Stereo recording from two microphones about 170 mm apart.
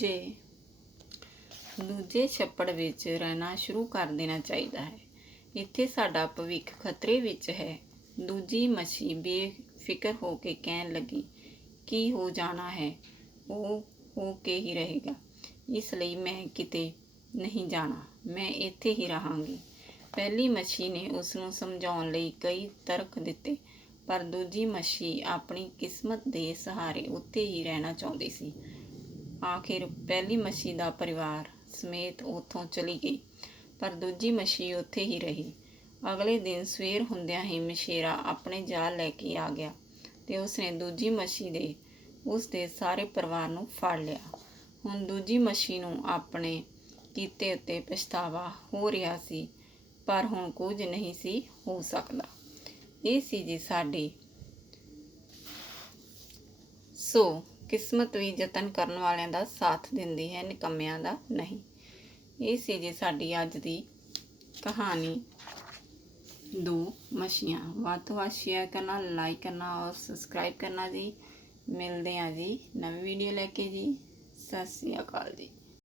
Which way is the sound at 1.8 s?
10° right (ahead or behind).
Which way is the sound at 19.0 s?
5° right (ahead or behind).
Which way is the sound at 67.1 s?
10° right (ahead or behind).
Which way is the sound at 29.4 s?
5° right (ahead or behind).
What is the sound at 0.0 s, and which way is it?
Speech, 10° right (ahead or behind).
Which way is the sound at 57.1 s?
5° right (ahead or behind).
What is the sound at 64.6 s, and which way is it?
Speech, centre (ahead or behind).